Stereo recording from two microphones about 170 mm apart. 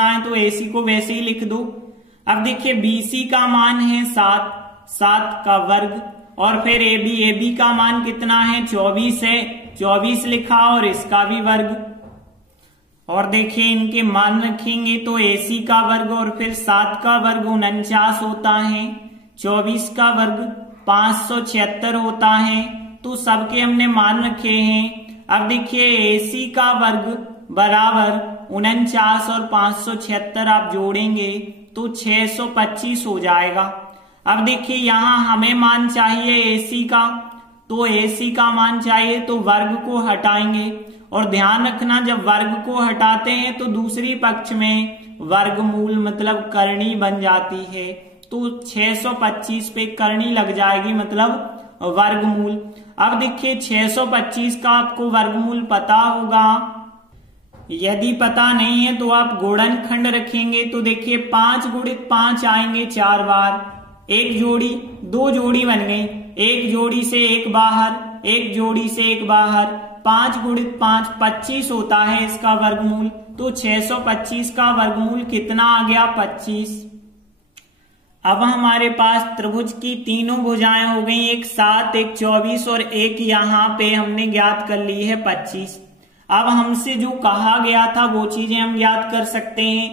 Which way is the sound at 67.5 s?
30° right (ahead or behind).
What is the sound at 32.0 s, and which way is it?
A man's voice, 30° right (ahead or behind).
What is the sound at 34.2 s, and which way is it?
A man's voice, 30° right (ahead or behind).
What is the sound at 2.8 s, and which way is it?
Speech, 40° right (ahead or behind).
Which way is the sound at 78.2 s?
40° right (ahead or behind).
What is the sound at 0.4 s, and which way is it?
Speech, 35° right (ahead or behind).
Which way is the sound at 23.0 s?
30° right (ahead or behind).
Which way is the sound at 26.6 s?
30° right (ahead or behind).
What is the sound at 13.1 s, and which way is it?
Speech, 25° right (ahead or behind).